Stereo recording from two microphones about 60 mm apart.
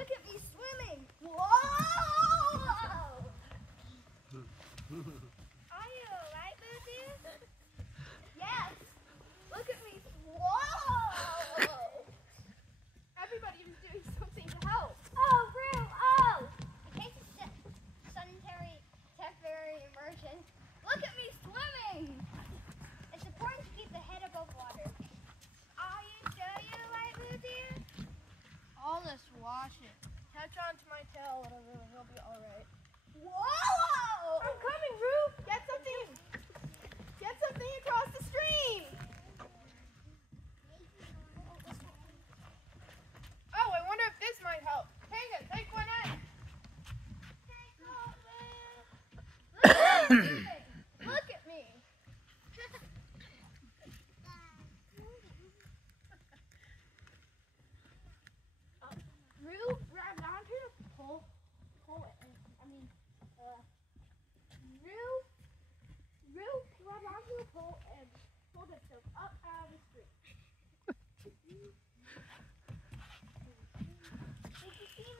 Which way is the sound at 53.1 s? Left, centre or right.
Centre.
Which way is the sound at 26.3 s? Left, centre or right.
Left.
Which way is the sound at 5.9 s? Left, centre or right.
Left.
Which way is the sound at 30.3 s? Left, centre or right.
Left.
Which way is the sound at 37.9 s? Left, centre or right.
Left.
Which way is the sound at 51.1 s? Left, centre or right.
Left.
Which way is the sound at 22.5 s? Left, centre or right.
Right.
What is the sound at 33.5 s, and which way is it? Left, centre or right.
A child's voice, centre.